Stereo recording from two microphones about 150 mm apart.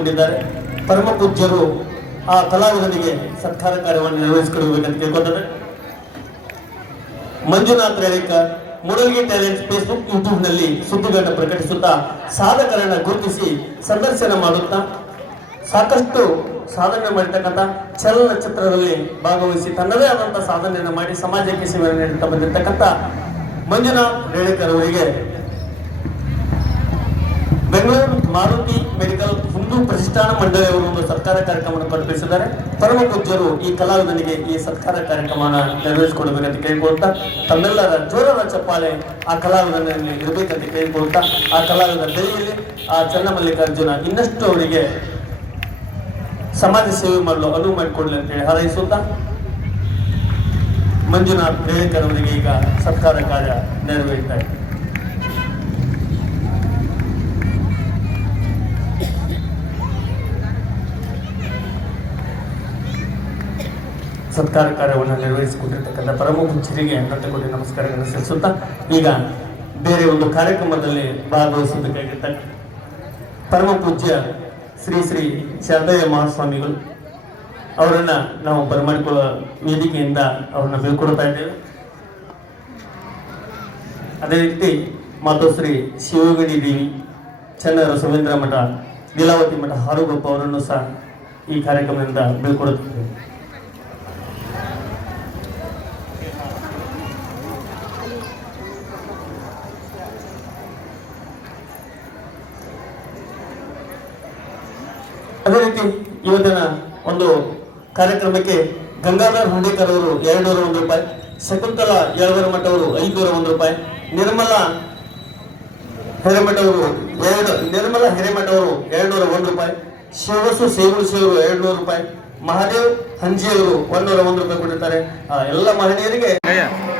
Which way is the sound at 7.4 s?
20° left (ahead or behind).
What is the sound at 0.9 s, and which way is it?
A man's voice, 20° left (ahead or behind).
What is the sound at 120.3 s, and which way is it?
A man's voice, 15° left (ahead or behind).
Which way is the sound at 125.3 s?
20° left (ahead or behind).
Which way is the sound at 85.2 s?
15° left (ahead or behind).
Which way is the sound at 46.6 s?
20° left (ahead or behind).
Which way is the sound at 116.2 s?
20° left (ahead or behind).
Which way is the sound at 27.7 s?
20° left (ahead or behind).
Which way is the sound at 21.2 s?
15° left (ahead or behind).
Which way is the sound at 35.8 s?
20° left (ahead or behind).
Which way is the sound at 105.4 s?
15° left (ahead or behind).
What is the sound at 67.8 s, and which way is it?
A man's voice, 15° left (ahead or behind).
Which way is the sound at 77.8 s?
15° left (ahead or behind).